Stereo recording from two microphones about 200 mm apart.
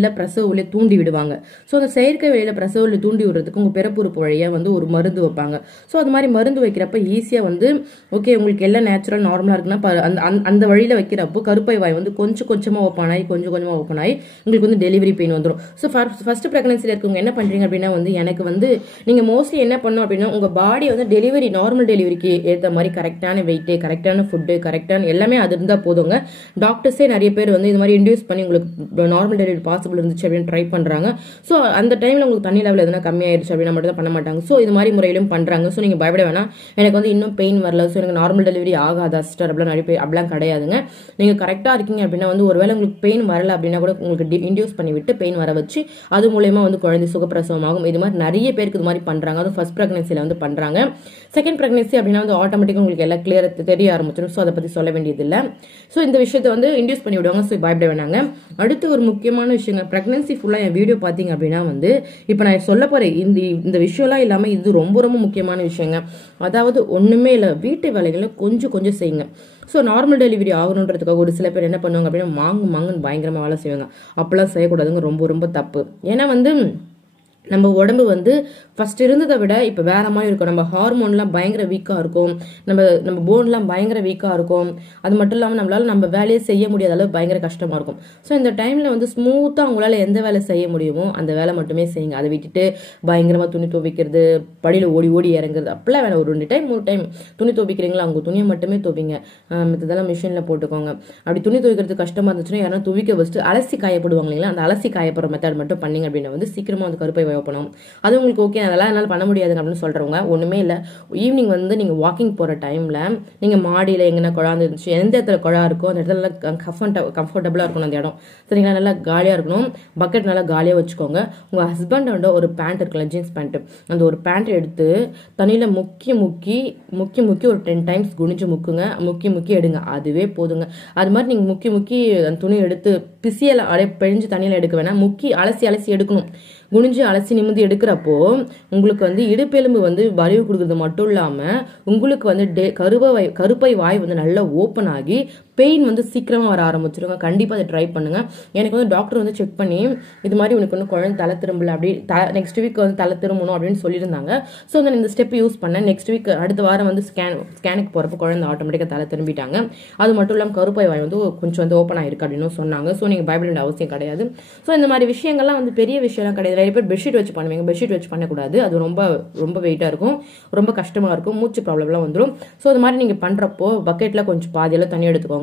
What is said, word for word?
பிரசவ வலியை தூண்டி விடுவாங்க. ஸோ அந்த செயற்கை வழியில பிரசவ வலியை தூண்டி விடுறதுக்கு உங்க பிறப்புறுப்பு வழியா வந்து ஒரு மருந்து வைப்பாங்க. ஸோ அது மாதிரி மருந்து வைக்கிறப்ப ஈஸியா வந்து ஓகே உங்களுக்கு எல்லாம் நேச்சுரல் நார்மலா இருக்குன்னா அந்த அந்த வழியில வைக்கிறப்போ கருப்பை வாய் வந்து கொஞ்சம் கொஞ்சமா ஓப்பன் ஆகி கொஞ்சம் கொஞ்சமா ஓப்பன் ஆகி உங்களுக்கு வந்து டெலிவரி பெயின் வந்துடும். ஸோ ஃபர்ஸ்ட் பிரெக்னன்சில இருக்கவங்க என்ன பண்றீங்க அப்படின்னா வந்து எனக்கு வந்து நீங்க மோஸ்ட்லி என்ன பண்ணும் அப்படின்னா உங்க பாடி வந்து டெலிவரி நார்மல் டெலிவரிக்கு ஏற்ற மாதிரி கரெக்டான வெயிட், கரெக்டான ஃபுட்டு, கரெக்டான எல்லாமே அது இருந்தா போதுங்க. டாக்டர்ஸே நிறைய பேர் வந்து இது மாதிரி இன்டியூஸ் பண்ணி உங்களுக்கு நார்மல் டெலிவரி பாசிபிள் இருந்துச்சு அப்படின்னு ட்ரை பண்றாங்க. ஸோ அந்த டைம்ல உங்களுக்கு தண்ணி லெவல் எதனா கம்மியாயிருச்சு அப்படின்னா மட்டும் தான் பண்ண மாட்டாங்க. ஸோ இது மாதிரி முறையிலும் பண்றாங்க. ஸோ நீங்க பயப்பட வேணாம், எனக்கு வந்து இன்னும் பெயின் வரல, ஸோ எனக்கு நார்மல் டெலிவரி ஆகாதா சிஸ்டர் அப்படிலாம் நிறைய பேர் அப்படிலாம் கிடையாதுங்க. நீங்க கரெக்டா இருக்கீங்க அப்படின்னா வந்து ஒருவேளை உங்களுக்கு பெயின் வரல அப்படின்னா கூட உங்களுக்கு இன்டியூஸ் பண்ணி விட்டு பெயின் வர வச்சு அது மூலமா வந்து குழந்தை சுகப்பிரசவம் ஆகும். இது மாதிரி நிறைய பேருக்கு இது மாதிரி பண்றாங்க. அது ஃபர்ஸ்ட் பிரெக்னன்சில வந்து பண்றாங்க. செகண்ட் பிரெக்னன்சி அப்படின்னா வந்து ஆட்டோமேட்டிக்கா உங்களுக்கு எல்லாம் கிளியர் தெரிய ஆரம்பிச்சிடும். ஸோ அதை பத்தி சொல்ல வேண்டியது இல்லை. ஸோ இந்த விஷயத்தை வந்து இன்டியூஸ் பண்ணி விடுவாங்க. ஸோ பயப்பட வேணாங்க. அடுத்து ஒரு முக்கியமான விஷயங்கள், பிரெக்னன்சி ஃபுல்லா என் வீடியோ பாத்தீங்க அப்படின்னா வந்து இப்ப நான் சொல்ல போறேன் இந்த இந்த விஷயம்லாம் இல்லாம இது ரொம்ப ரொம்ப முக்கியமான விஷயங்க. அதாவது ஒண்ணுமே இல்ல, வீட்டு வேலைகளை கொஞ்சம் கொஞ்சம் செய்யுங்க. ஸோ நார்மல் டெலிவரி ஆகணுன்றதுக்காக ஒரு சில பேர் என்ன பண்ணுவாங்க அப்படின்னா மாங்கு மாங்குன்னு பயங்கரமா வேலை செய்வாங்க. அப்பெல்லாம் செய்யக்கூடாதுங்க, ரொம்ப ரொம்ப தப்பு. ஏன்னா வந்து நம்ம உடம்பு வந்து ஃபர்ஸ்ட் இருந்ததை விட இப்ப வேற மாதிரி இருக்கும். நம்ம ஹார்மோன்லாம் பயங்கர வீக்கா இருக்கும், நம்ம நம்ம போன்லாம் பயங்கர வீக்கா இருக்கும். அது மட்டும் இல்லாம நம்மளால நம்ம வேலையை செய்ய முடியாத அளவு பயங்கர கஷ்டமா இருக்கும். ஸோ இந்த டைம்ல வந்து ஸ்மூத்தா உங்களால எந்த வேலை செய்ய முடியுமோ அந்த வேலை மட்டுமே செய்யுங்க. அதை விட்டுட்டு பயங்கரமா துணி துவைக்கிறது, படியில ஓடி ஓடி இறங்குறது அப்பெல்லாம் வேணாம். ஒரு ரெண்டு டைம் மூணு டைம் துணி துவைக்கிறீங்களா அவங்க துணியை மட்டுமே துவைங்க, மித்ததெல்லாம் மிஷின்ல போட்டுக்கோங்க. அப்படி துணி துவைக்கிறது கஷ்டமா இருந்துச்சுன்னா யாரும் துவைக்க வச்சுட்டு அலசி காயப்படுவாங்க இல்லைங்களா, அந்த அலசி காயப்படுற மெத்தட் மட்டும் பண்ணீங்க அப்படின்னா வந்து சீக்கிரமா அந்த கருப்பை பண்ணும். அது உங்களுக்கு ஓகே அதெல்லாம் என்னால பண்ண முடியாது அப்படின்னு சொல்றவங்க ஒண்ணுமே இல்ல, ஈவினிங் வந்து நீங்க வாக்கிங் போற டைம்ல நீங்க மாடியில எங்கன்னா குழாந்து இருந்துச்சு, எந்த இடத்துல குழா இருக்கோ அந்த இடத்துல நல்லா கம்ஃபர்டபுளா இருக்கணும் அந்த இடம், சரிங்களா, நல்லா காலியா இருக்கணும். பக்கெட் நல்லா காலியா வச்சுக்கோங்க. உங்க ஹஸ்பண்டோட ஒரு பேண்ட் இருக்குல்ல, ஜீன்ஸ் பேண்ட், அந்த ஒரு பேண்ட் எடுத்து தண்ணியில முக்கி முக்கி முக்கி முக்கி ஒரு டென் டைம்ஸ் குனிஞ்சு முக்குங்க, முக்கி முக்கி எடுங்க, அதுவே போதுங்க. அது மாதிரி நீங்க முக்கி முக்கி அந்த துணி எடுத்து பிசியல அடைய பிழிஞ்சு தண்ணியில எடுக்க வேணாம், முக்கி அலசி அலசி எடுக்கணும். குனிஞ்சு அலசி நிமிந்து எடுக்கிறப்போ உங்களுக்கு வந்து இடுப்பெலும்பு வந்து வலிவு கொடுக்கறது மட்டும் இல்லாம உங்களுக்கு வந்து கருப்பை கருப்பை வாய் வந்து நல்லா ஓப்பன் ஆகி பெயின் வந்து சீக்கிரமா வர ஆரம்பிச்சிருங்க. கண்டிப்பா அதை ட்ரை பண்ணுங்க. எனக்கு வந்து டாக்டர் வந்து செக் பண்ணி இது மாதிரி உனக்கு வந்து குழந்தை தலை திரும்பல, அப்படி நெக்ஸ்ட் வீக் வந்து தலை திரும்பணும் அப்படின்னு சொல்லியிருந்தாங்க. ஸோ வந்து இந்த ஸ்டெப் யூஸ் பண்ணேன். நெக்ஸ்ட் வீக் அடுத்த வாரம் வந்து ஸ்கேன் ஸ்கேனுக்கு போறப்போ குழந்தை ஆட்டோமேட்டிக்கா தலை திரும்பிட்டாங்க. அது மட்டும் இல்லாமல் கருப்பை வாய் வந்து கொஞ்சம் வந்து ஓப்பன் ஆயிருக்கு அப்படின்னு சொன்னாங்க. ஸோ நீங்க பயப்பட அவசியம் கிடையாது. ஸோ இந்த மாதிரி விஷயங்கள்லாம் வந்து பெரிய விஷயம்லாம் கிடையாது. நிறைய பேர் பெட்ஷீட் வச்சு பண்ணுவீங்க, பெட்ஷீட் வச்சு பண்ணக்கூடாது, அது ரொம்ப ரொம்ப வெயிட்டா இருக்கும், ரொம்ப கஷ்டமா இருக்கும், மூச்சு ப்ராப்ளம்லாம் வந்துடும். ஸோ அது மாதிரி நீங்க பண்றப்போ பக்கெட்ல கொஞ்சம் பாதியெல்லாம் தண்ணி எடுத்துக்கோங்க.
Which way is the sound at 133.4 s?
60° right (ahead or behind).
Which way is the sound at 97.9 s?
60° right (ahead or behind).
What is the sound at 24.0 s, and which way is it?
Speech, 55° right (ahead or behind).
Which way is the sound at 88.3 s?
60° right (ahead or behind).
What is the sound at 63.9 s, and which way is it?
Speech, 50° right (ahead or behind).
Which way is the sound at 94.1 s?
55° right (ahead or behind).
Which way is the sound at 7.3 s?
55° right (ahead or behind).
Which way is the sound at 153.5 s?
55° right (ahead or behind).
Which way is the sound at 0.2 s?
55° right (ahead or behind).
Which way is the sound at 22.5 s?
55° right (ahead or behind).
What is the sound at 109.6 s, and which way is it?
Speech, 65° right (ahead or behind).